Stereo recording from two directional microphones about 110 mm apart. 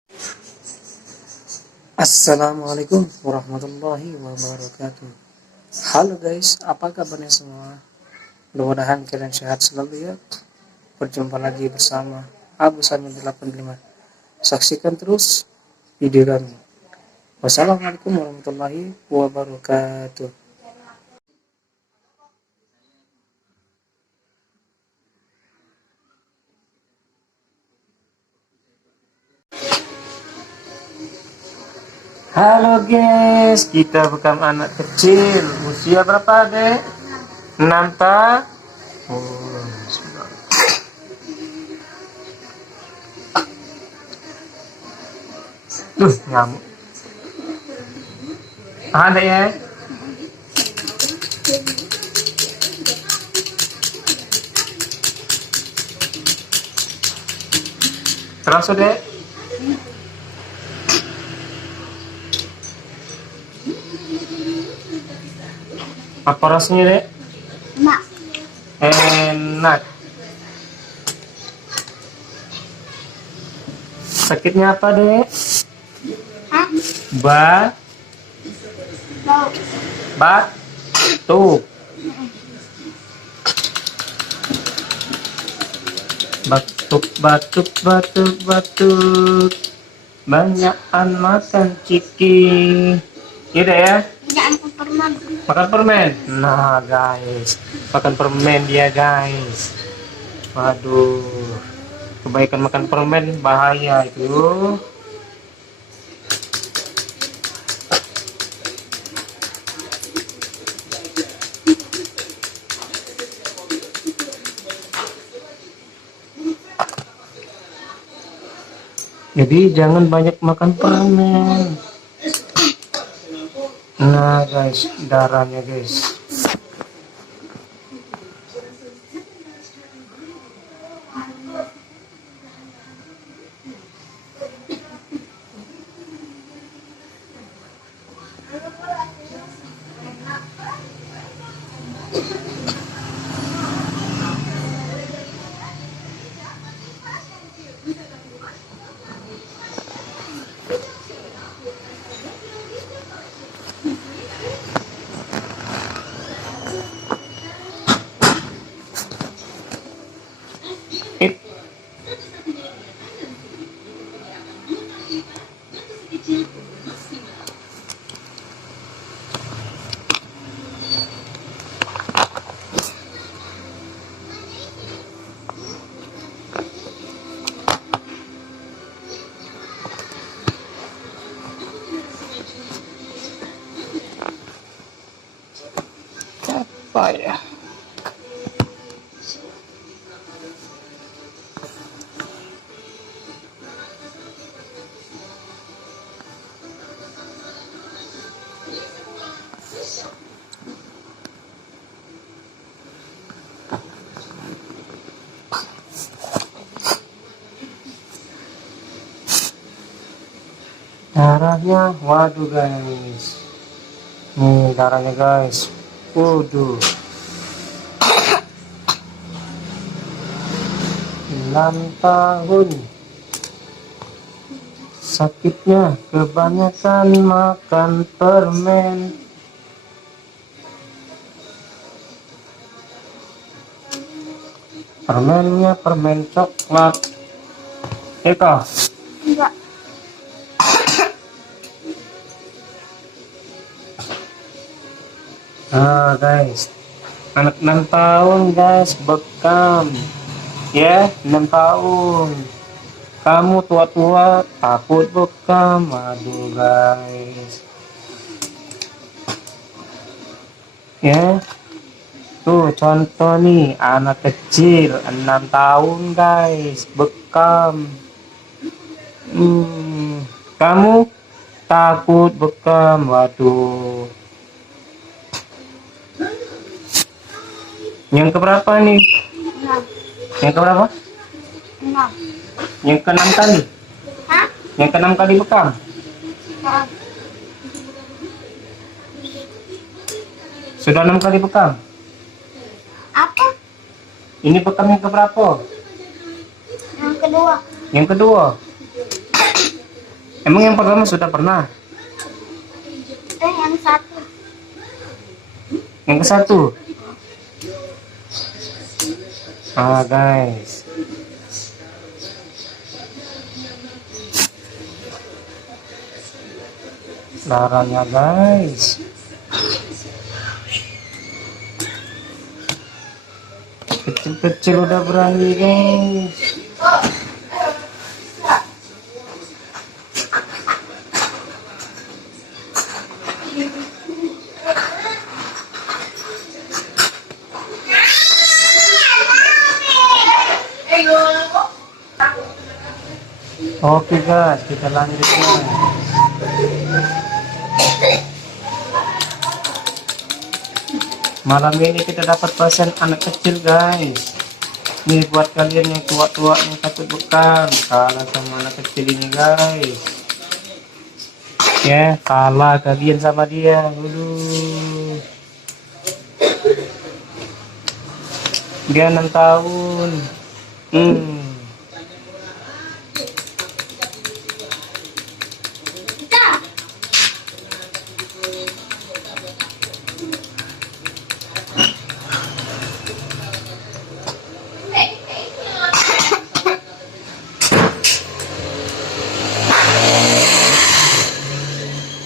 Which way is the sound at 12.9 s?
25° right (ahead or behind).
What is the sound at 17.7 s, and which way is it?
Speech, 25° left (ahead or behind).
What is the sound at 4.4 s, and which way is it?
Speech, 25° left (ahead or behind).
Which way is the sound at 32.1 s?
25° right (ahead or behind).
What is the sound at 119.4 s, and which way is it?
Speech, 30° left (ahead or behind).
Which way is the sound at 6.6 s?
30° left (ahead or behind).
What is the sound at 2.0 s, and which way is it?
A woman's voice, centre (ahead or behind).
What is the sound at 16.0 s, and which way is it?
A man's voice, 25° right (ahead or behind).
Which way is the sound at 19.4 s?
25° right (ahead or behind).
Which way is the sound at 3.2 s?
25° right (ahead or behind).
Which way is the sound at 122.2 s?
30° left (ahead or behind).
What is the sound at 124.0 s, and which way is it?
Speech, 20° left (ahead or behind).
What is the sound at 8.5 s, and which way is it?
A man's voice, 20° right (ahead or behind).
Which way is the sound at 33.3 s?
25° right (ahead or behind).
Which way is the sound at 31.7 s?
25° right (ahead or behind).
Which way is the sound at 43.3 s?
25° right (ahead or behind).